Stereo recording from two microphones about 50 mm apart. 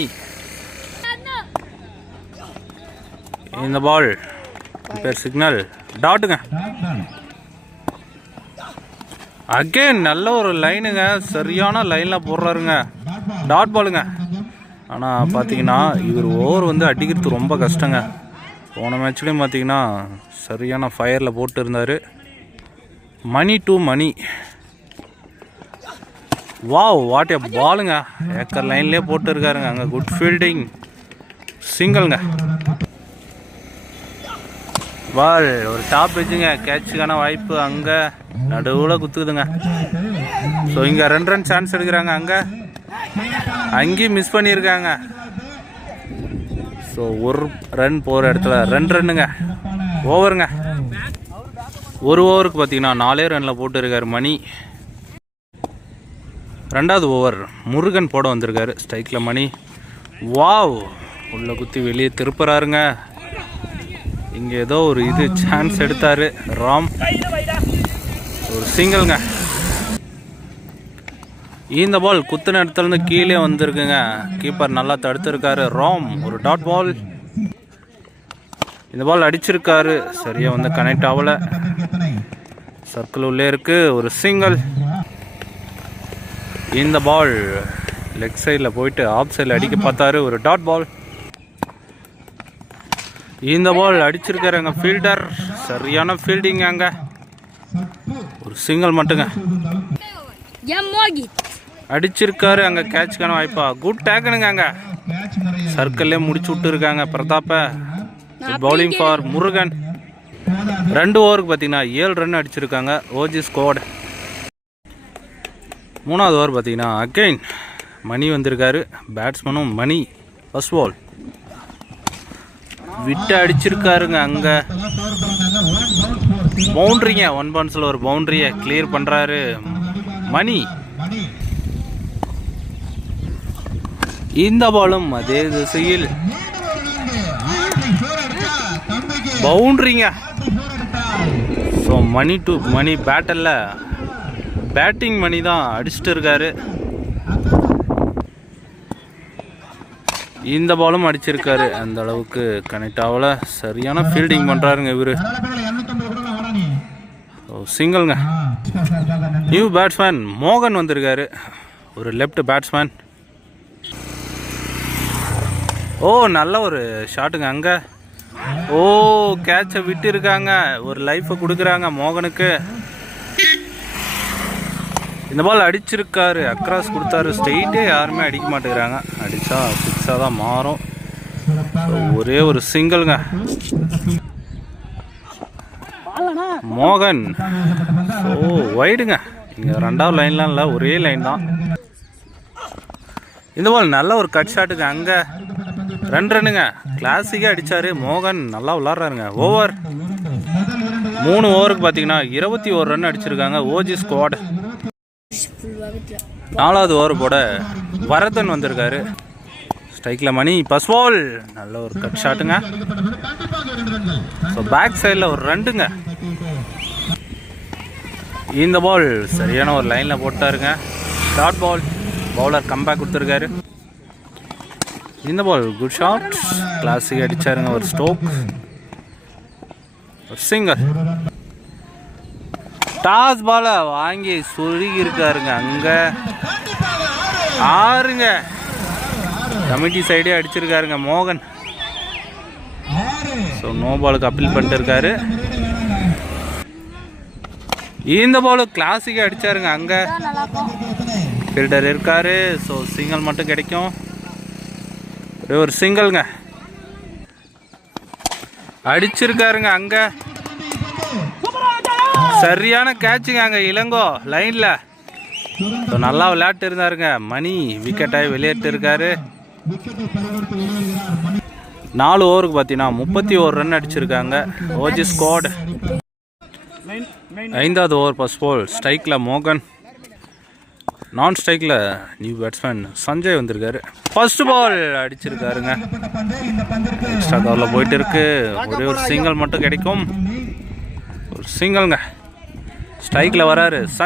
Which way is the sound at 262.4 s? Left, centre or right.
Right.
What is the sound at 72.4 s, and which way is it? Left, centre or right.
Speech, right.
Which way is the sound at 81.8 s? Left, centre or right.
Centre.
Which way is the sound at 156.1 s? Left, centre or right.
Centre.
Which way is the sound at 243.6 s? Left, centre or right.
Centre.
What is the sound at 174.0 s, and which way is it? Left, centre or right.
Vehicle, centre.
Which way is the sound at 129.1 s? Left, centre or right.
Right.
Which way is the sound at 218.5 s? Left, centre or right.
Right.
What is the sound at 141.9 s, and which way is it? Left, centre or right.
Speech, centre.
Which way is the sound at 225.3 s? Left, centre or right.
Right.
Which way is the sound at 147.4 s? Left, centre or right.
Centre.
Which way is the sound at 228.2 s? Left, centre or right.
Right.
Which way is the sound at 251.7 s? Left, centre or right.
Right.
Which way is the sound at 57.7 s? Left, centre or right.
Centre.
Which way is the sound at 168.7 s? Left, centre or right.
Right.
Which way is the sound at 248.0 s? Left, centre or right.
Right.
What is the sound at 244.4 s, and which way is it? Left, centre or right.
Speech, right.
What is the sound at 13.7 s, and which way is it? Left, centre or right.
Speech, right.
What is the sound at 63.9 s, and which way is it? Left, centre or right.
Speech, centre.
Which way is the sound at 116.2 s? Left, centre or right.
Right.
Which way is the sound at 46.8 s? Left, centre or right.
Right.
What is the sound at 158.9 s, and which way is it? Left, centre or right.
A man's voice, centre.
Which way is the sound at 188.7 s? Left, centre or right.
Right.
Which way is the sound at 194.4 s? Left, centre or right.
Right.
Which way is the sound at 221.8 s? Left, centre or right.
Centre.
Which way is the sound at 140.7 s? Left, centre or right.
Centre.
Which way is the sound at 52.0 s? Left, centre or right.
Centre.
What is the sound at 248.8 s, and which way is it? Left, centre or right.
Speech, right.